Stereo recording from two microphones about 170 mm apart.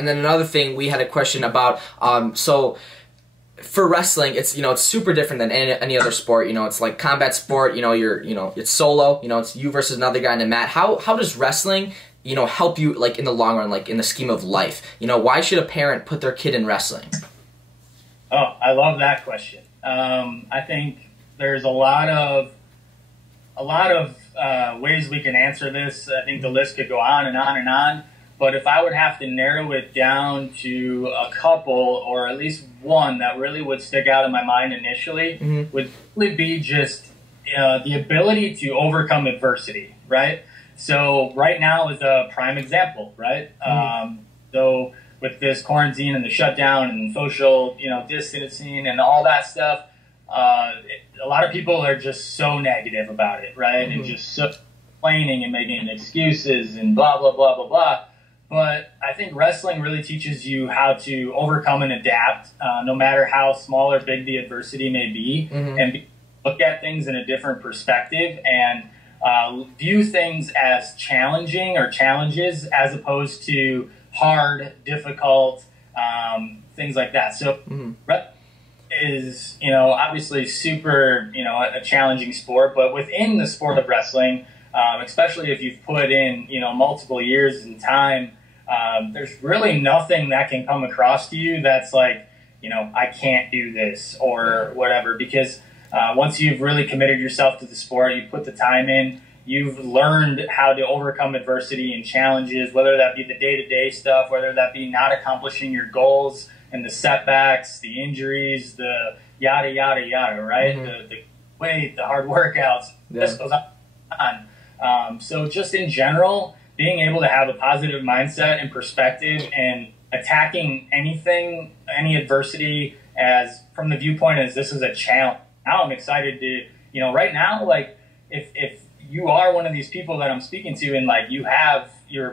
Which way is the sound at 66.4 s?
Centre (ahead or behind).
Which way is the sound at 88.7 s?
5° left (ahead or behind).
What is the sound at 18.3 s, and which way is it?
Speech, 10° left (ahead or behind).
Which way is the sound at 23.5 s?
5° left (ahead or behind).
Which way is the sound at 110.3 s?
5° left (ahead or behind).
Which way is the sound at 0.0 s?
Centre (ahead or behind).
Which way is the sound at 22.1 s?
5° left (ahead or behind).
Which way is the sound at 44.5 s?
5° left (ahead or behind).